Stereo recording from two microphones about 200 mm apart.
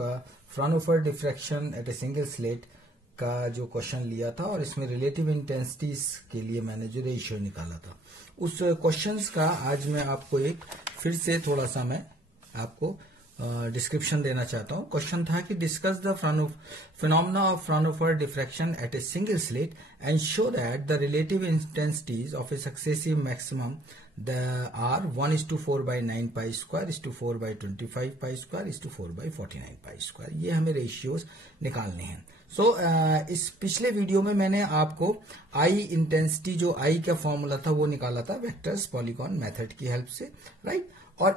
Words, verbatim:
Fraunhofer diffraction at a single slit का जो question लिया था और इसमें रिलेटिव इंटेंसिटीज के लिए मैंने जो रेशियो निकाला था, उस क्वेश्चंस का आज मैं आपको एक फिर से थोड़ा सा मैं आपको डिस्क्रिप्शन देना चाहता हूं। क्वेश्चन था कि discuss the phenomena of Fraunhofer diffraction at a single slit and show that the relative intensities of A successive maximum the are one is to four by nine pi square is to four by twenty five pi square is to four by forty nine pi square. ये हमें ratios निकालने हैं। सो so, इस पिछले video में मैंने आपको आई intensity, जो आई का फॉर्मूला था वो निकाला था वेक्टर्स पॉलीगॉन मेथड की हेल्प से, राइट। और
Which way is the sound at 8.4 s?
55° right (ahead or behind).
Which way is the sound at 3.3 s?
55° right (ahead or behind).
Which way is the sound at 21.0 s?
55° right (ahead or behind).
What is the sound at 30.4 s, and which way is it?
Speech, 55° right (ahead or behind).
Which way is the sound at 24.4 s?
55° right (ahead or behind).